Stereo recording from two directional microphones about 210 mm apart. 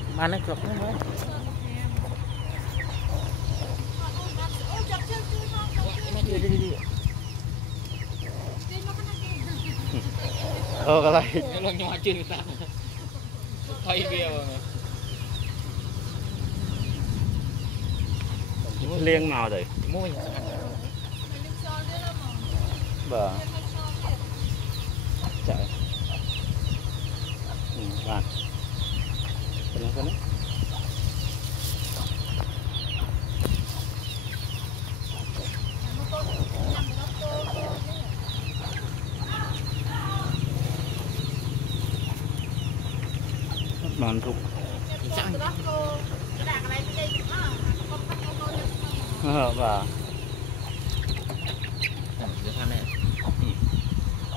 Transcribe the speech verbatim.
mà nó cực nó mới oh kalau kalau nyuacin kita kayak dia liêng màu rồi mua bờ chạy bạn cái này cái này màn thục ờ và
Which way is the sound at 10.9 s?
Centre (ahead or behind).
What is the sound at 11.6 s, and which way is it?
Speech, 50° left (ahead or behind).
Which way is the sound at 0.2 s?
10° left (ahead or behind).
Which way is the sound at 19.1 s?
10° right (ahead or behind).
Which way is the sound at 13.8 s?
45° left (ahead or behind).